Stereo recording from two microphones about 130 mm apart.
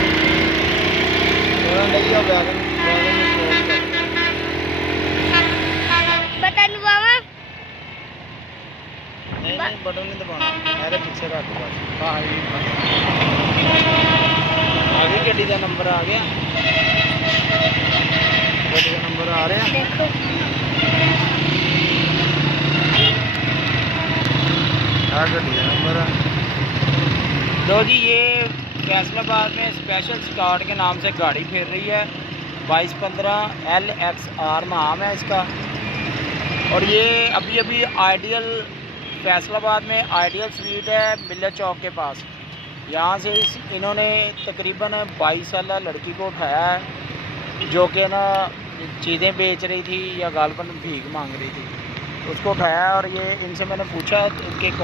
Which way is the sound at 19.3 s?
20° right (ahead or behind).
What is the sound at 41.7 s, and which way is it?
Speech, 15° left (ahead or behind).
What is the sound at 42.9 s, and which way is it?
Speech, 30° left (ahead or behind).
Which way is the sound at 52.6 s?
25° left (ahead or behind).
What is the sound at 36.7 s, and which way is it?
Speech, 35° left (ahead or behind).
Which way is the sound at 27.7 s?
35° left (ahead or behind).